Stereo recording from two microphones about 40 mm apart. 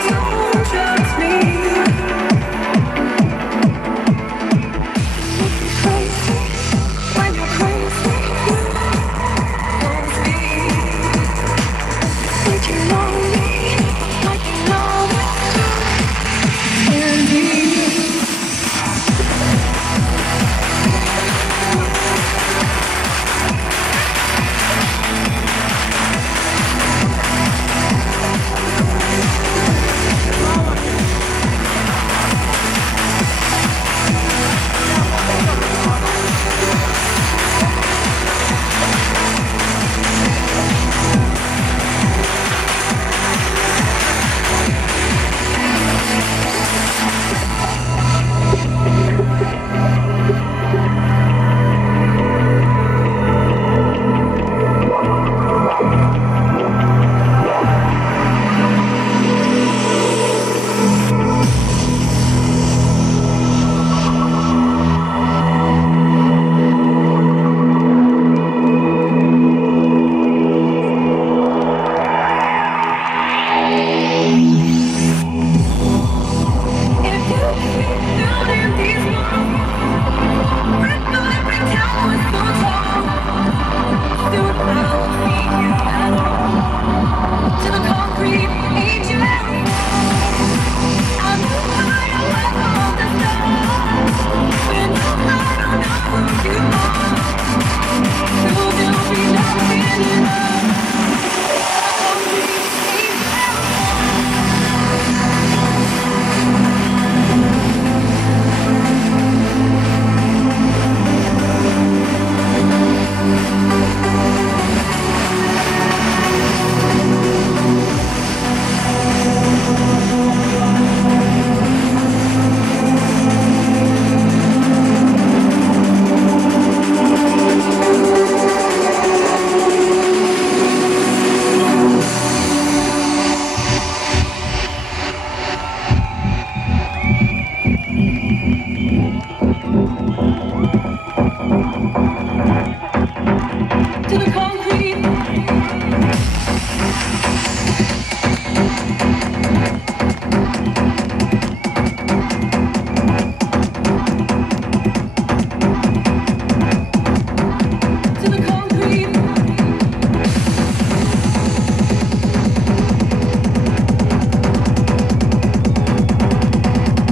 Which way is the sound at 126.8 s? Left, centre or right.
Centre.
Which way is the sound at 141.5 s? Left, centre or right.
Centre.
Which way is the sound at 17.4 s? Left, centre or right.
Centre.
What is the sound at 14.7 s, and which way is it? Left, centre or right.
Music, centre.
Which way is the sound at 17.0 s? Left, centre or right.
Centre.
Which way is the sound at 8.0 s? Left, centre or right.
Centre.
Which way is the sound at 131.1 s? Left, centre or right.
Centre.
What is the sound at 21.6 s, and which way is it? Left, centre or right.
Music, centre.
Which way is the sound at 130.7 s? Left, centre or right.
Centre.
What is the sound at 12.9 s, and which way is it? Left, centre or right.
Music, centre.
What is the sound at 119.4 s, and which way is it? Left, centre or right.
Music, centre.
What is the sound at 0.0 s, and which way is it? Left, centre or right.
Music, centre.